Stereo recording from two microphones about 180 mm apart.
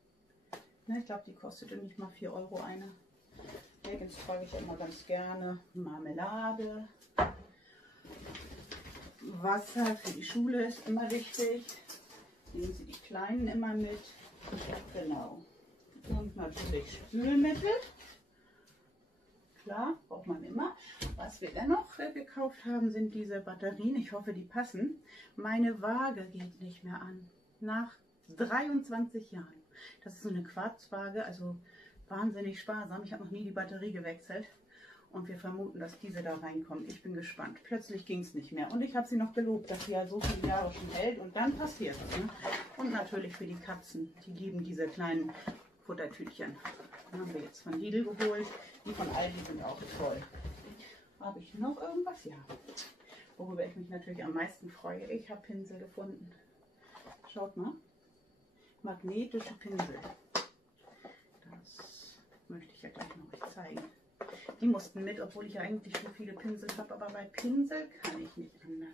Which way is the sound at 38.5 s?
15° left (ahead or behind).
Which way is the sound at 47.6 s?
Centre (ahead or behind).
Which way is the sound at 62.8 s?
10° left (ahead or behind).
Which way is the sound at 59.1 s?
10° left (ahead or behind).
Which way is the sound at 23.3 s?
Centre (ahead or behind).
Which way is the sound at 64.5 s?
5° right (ahead or behind).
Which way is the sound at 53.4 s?
5° left (ahead or behind).